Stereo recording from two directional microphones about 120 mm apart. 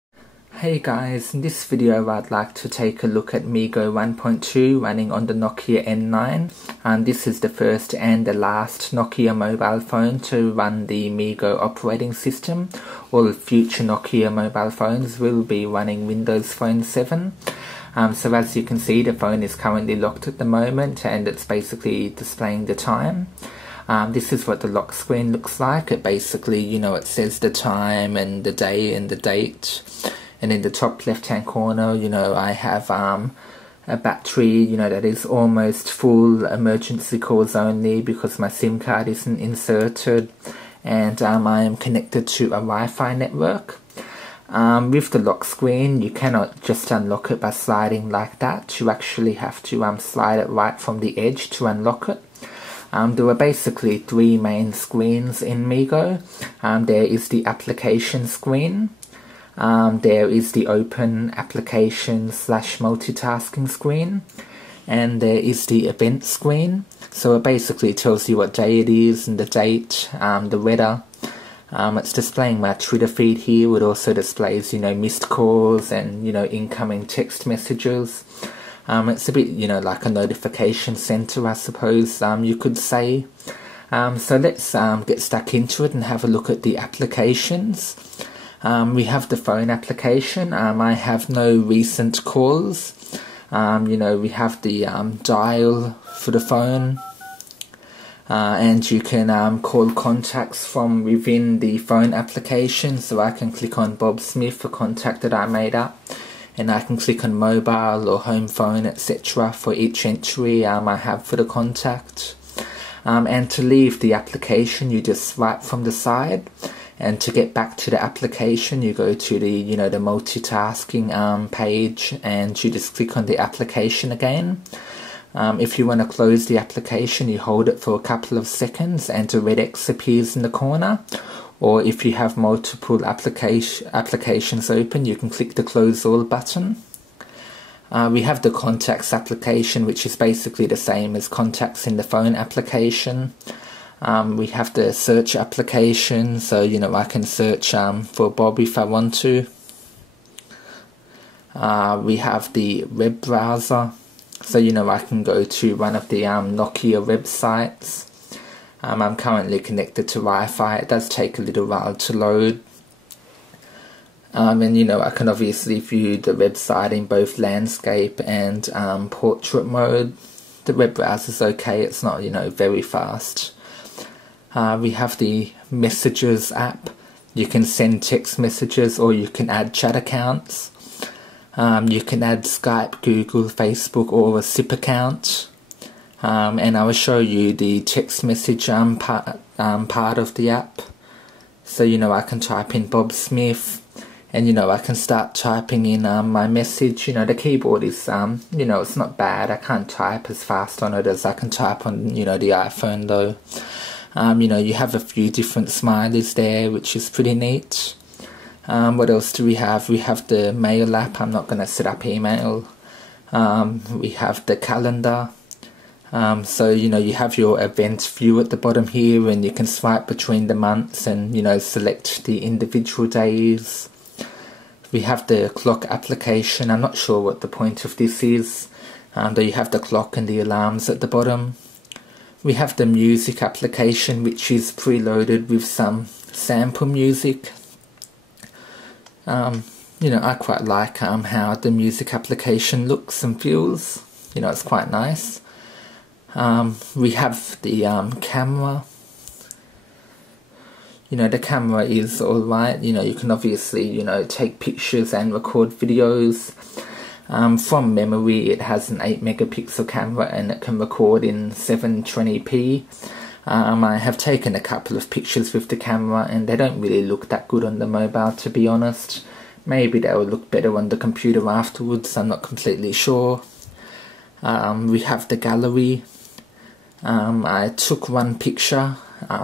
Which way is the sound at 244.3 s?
35° left (ahead or behind).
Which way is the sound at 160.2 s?
40° left (ahead or behind).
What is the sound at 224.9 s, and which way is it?
Speech, 35° left (ahead or behind).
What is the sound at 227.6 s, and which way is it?
Speech, 5° left (ahead or behind).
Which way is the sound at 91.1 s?
40° left (ahead or behind).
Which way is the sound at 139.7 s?
30° left (ahead or behind).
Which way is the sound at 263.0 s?
35° left (ahead or behind).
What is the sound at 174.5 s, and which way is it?
Speech, 35° left (ahead or behind).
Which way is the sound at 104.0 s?
20° left (ahead or behind).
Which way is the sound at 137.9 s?
35° left (ahead or behind).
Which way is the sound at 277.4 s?
40° left (ahead or behind).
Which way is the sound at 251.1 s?
40° left (ahead or behind).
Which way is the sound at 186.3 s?
45° left (ahead or behind).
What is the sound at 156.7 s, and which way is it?
Speech, 25° left (ahead or behind).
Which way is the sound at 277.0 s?
30° left (ahead or behind).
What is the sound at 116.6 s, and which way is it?
Speech, 25° left (ahead or behind).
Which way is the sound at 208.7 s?
40° left (ahead or behind).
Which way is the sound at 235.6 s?
45° left (ahead or behind).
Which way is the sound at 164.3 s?
35° left (ahead or behind).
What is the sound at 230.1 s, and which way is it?
Speech, 25° left (ahead or behind).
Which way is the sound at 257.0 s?
35° left (ahead or behind).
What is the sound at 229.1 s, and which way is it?
Speech, 40° left (ahead or behind).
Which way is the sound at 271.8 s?
40° left (ahead or behind).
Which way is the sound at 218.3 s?
35° left (ahead or behind).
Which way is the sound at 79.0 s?
30° left (ahead or behind).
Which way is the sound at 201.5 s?
40° left (ahead or behind).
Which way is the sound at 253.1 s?
25° left (ahead or behind).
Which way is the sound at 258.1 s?
20° left (ahead or behind).